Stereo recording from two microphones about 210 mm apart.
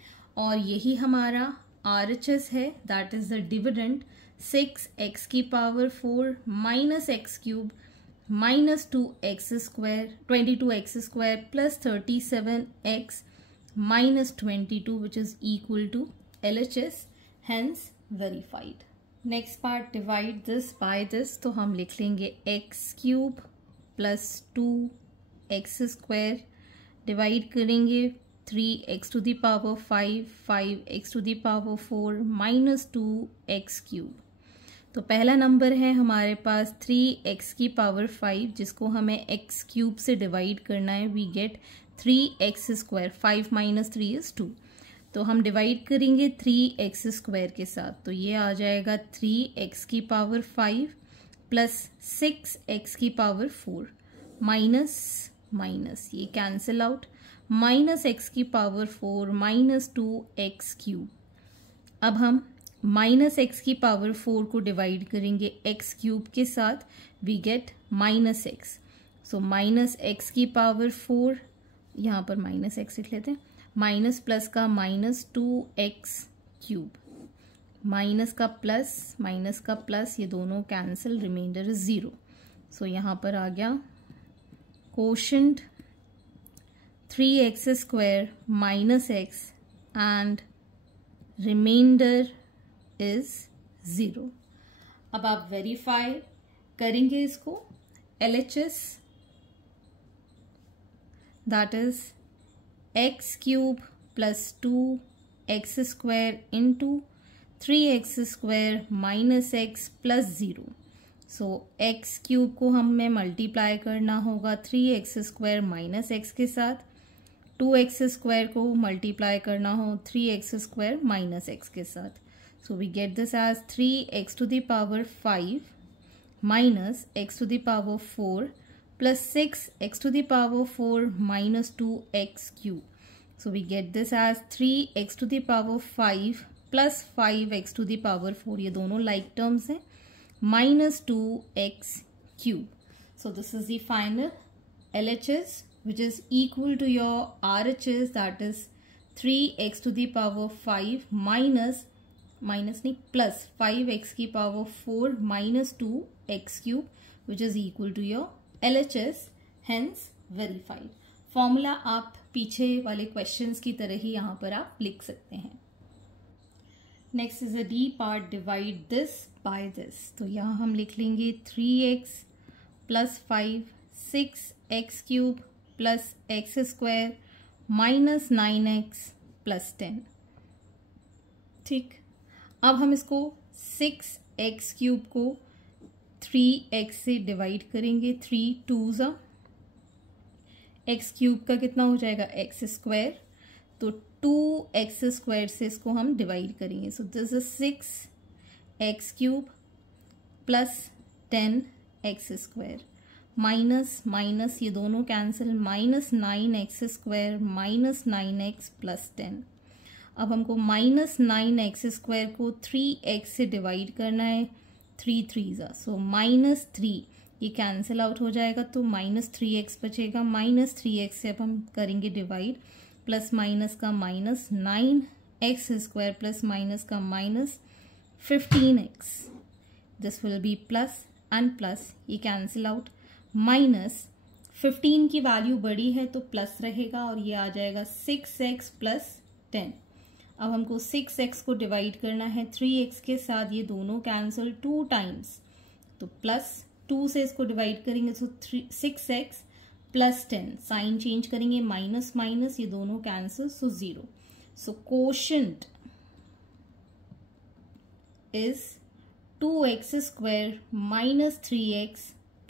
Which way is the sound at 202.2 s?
40° right (ahead or behind).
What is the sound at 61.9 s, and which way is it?
A woman's voice, 45° right (ahead or behind).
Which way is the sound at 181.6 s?
35° right (ahead or behind).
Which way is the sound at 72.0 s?
45° right (ahead or behind).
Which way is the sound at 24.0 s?
45° right (ahead or behind).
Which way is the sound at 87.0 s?
45° right (ahead or behind).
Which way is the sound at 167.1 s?
30° right (ahead or behind).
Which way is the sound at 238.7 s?
35° right (ahead or behind).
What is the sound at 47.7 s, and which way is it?
A woman's voice, 50° right (ahead or behind).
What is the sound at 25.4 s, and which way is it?
A woman's voice, 45° right (ahead or behind).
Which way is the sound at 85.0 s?
50° right (ahead or behind).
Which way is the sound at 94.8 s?
30° right (ahead or behind).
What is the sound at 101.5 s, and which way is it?
A woman's voice, 40° right (ahead or behind).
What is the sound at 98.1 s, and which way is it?
A woman's voice, 45° right (ahead or behind).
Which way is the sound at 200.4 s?
40° right (ahead or behind).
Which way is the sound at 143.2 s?
30° right (ahead or behind).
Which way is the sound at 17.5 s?
35° right (ahead or behind).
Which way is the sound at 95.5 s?
30° right (ahead or behind).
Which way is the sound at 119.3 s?
45° right (ahead or behind).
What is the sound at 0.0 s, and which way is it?
A woman's voice, 45° right (ahead or behind).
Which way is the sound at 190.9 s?
35° right (ahead or behind).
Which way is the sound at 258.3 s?
30° right (ahead or behind).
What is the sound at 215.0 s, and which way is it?
A woman's voice, 40° right (ahead or behind).